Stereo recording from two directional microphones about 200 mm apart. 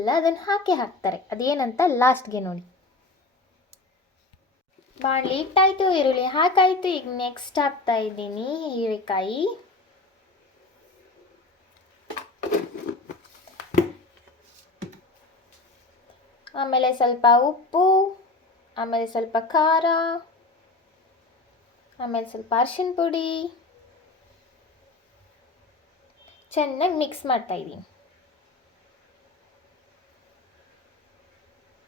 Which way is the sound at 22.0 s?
30° left (ahead or behind).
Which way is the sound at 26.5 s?
30° left (ahead or behind).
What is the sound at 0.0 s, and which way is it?
A child's voice, 20° left (ahead or behind).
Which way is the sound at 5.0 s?
30° left (ahead or behind).